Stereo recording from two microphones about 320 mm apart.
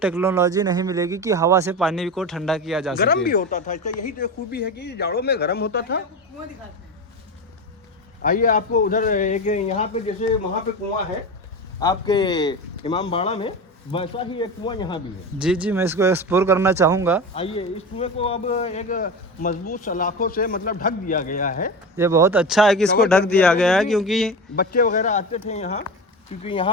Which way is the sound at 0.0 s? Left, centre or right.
Centre.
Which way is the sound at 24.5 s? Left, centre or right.
Left.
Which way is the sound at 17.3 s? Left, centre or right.
Centre.